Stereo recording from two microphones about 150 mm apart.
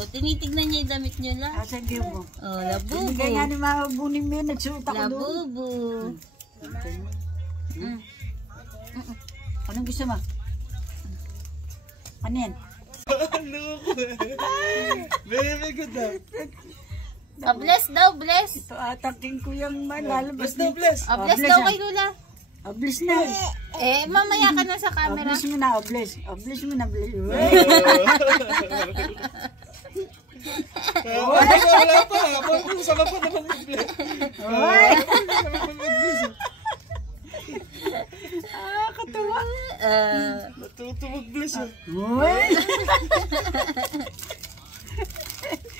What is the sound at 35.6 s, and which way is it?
Chicken, 35° left (ahead or behind).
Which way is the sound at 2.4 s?
35° right (ahead or behind).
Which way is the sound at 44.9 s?
15° left (ahead or behind).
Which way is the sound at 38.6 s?
25° left (ahead or behind).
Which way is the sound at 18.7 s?
15° left (ahead or behind).